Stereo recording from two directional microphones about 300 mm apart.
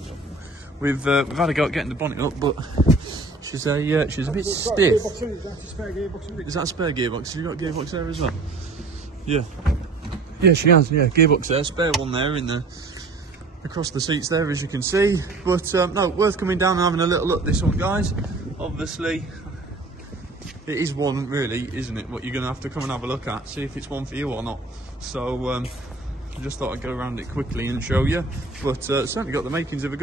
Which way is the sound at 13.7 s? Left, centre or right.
Centre.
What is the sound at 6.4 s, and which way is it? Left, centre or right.
Speech, centre.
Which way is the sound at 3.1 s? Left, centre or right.
Centre.